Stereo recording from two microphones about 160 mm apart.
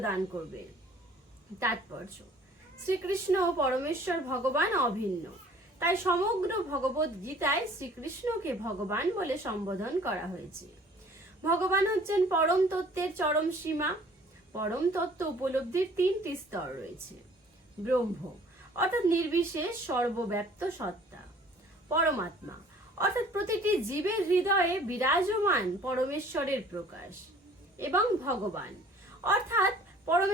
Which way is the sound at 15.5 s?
15° right (ahead or behind).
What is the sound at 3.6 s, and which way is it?
A woman's voice, 15° right (ahead or behind).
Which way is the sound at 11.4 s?
15° right (ahead or behind).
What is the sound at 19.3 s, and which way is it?
A woman's voice, 15° right (ahead or behind).